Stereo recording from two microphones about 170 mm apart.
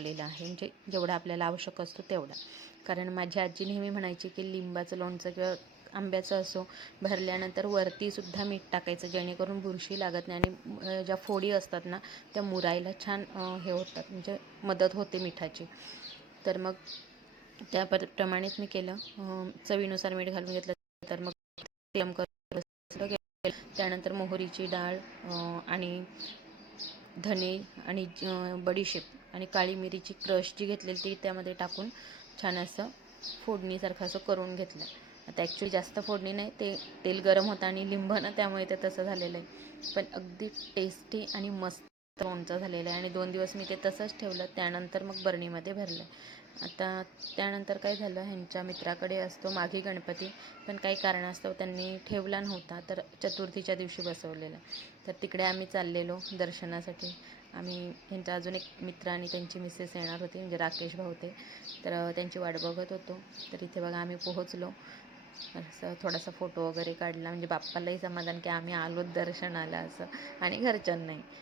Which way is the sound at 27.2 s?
30° right (ahead or behind).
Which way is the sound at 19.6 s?
30° right (ahead or behind).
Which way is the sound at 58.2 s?
25° right (ahead or behind).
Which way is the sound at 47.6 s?
25° right (ahead or behind).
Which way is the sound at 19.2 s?
20° right (ahead or behind).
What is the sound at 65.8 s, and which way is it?
Speech, 20° right (ahead or behind).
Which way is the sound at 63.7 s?
25° right (ahead or behind).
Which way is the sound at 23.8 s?
25° right (ahead or behind).